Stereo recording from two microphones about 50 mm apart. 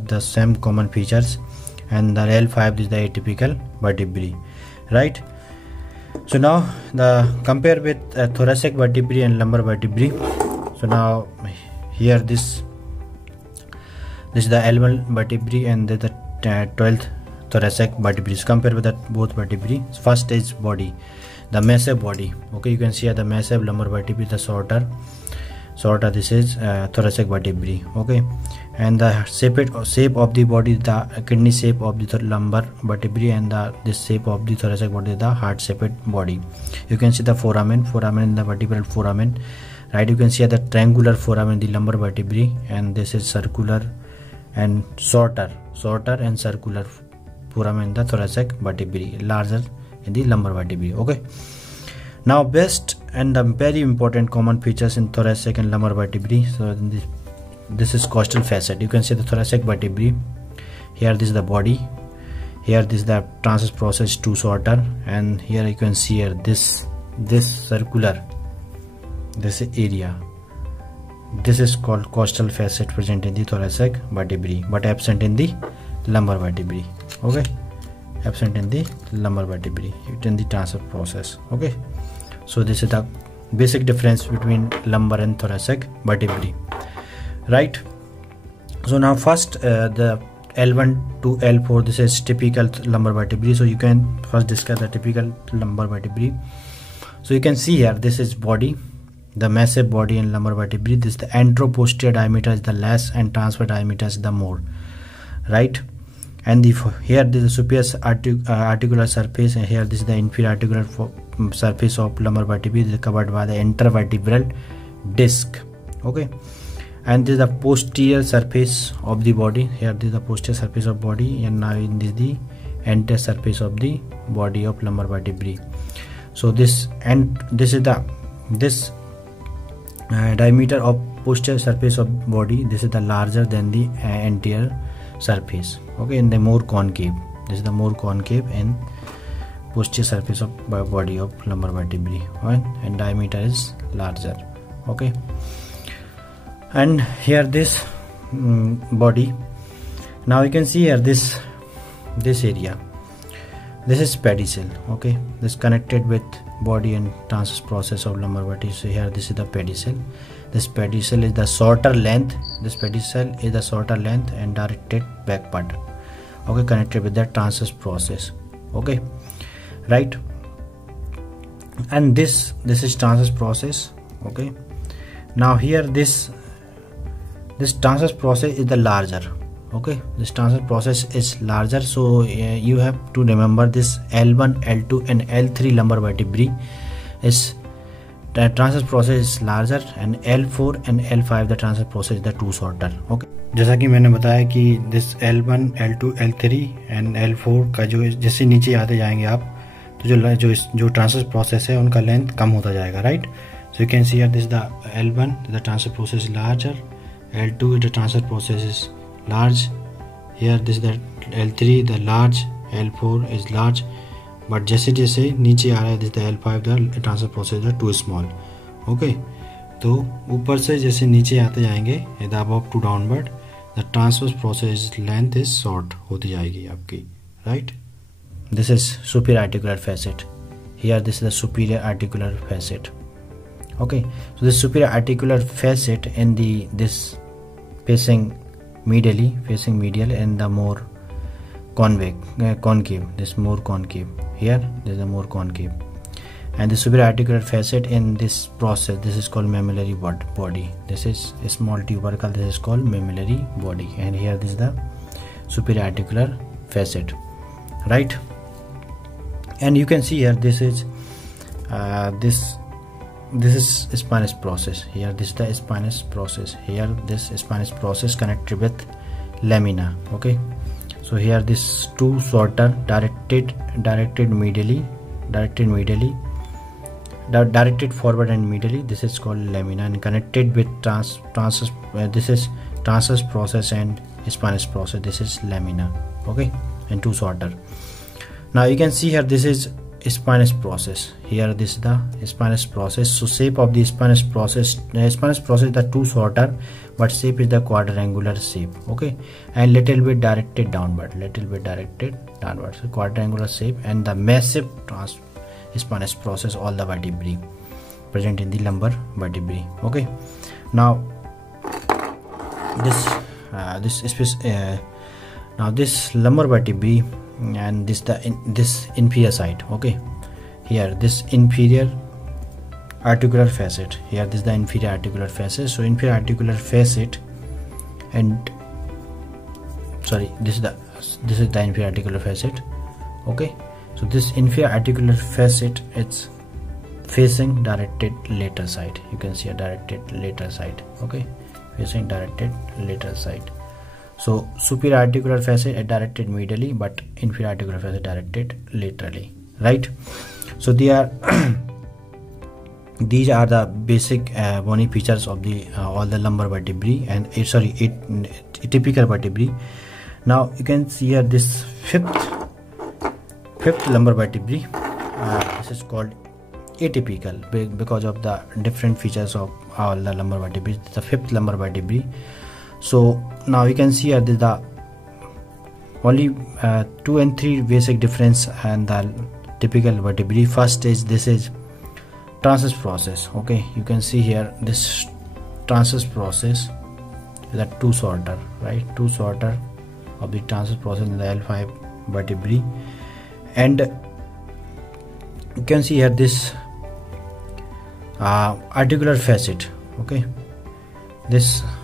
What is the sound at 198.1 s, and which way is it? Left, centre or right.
Speech, right.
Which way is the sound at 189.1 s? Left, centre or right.
Centre.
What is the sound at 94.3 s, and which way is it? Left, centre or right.
Speech, left.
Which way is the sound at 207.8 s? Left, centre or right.
Right.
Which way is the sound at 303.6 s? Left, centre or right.
Centre.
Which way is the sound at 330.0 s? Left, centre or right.
Centre.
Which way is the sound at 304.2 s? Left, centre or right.
Centre.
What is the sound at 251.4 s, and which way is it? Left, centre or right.
Speech, right.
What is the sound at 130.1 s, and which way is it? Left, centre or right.
Speech, centre.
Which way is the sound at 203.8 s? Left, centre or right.
Right.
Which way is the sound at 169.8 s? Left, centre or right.
Centre.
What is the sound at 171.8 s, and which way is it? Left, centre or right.
Speech, centre.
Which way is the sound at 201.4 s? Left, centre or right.
Right.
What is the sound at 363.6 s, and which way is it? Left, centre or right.
Speech, centre.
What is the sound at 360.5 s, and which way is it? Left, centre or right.
Speech, right.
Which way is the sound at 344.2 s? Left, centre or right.
Right.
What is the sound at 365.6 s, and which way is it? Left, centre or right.
Speech, centre.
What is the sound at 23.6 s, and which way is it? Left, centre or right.
Speech, centre.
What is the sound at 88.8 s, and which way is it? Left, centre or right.
Speech, centre.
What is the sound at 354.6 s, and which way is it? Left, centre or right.
Speech, centre.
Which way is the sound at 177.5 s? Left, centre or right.
Right.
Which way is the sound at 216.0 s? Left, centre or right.
Right.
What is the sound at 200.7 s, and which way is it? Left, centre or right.
Speech, right.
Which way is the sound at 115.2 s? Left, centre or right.
Centre.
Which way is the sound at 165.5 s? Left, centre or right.
Centre.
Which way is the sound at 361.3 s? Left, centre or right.
Right.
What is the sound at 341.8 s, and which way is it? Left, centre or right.
Speech, right.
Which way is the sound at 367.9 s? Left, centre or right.
Centre.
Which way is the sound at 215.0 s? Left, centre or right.
Right.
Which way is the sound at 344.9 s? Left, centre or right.
Right.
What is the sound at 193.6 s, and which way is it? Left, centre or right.
Speech, right.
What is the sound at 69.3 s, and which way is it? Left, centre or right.
Speech, centre.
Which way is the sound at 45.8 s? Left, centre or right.
Centre.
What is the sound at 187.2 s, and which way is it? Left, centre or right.
Speech, centre.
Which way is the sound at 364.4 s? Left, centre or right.
Centre.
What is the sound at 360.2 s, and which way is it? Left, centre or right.
Speech, right.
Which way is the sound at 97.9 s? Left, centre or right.
Centre.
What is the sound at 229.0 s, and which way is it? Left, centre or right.
Speech, centre.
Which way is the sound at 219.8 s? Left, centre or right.
Right.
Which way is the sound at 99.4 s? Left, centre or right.
Centre.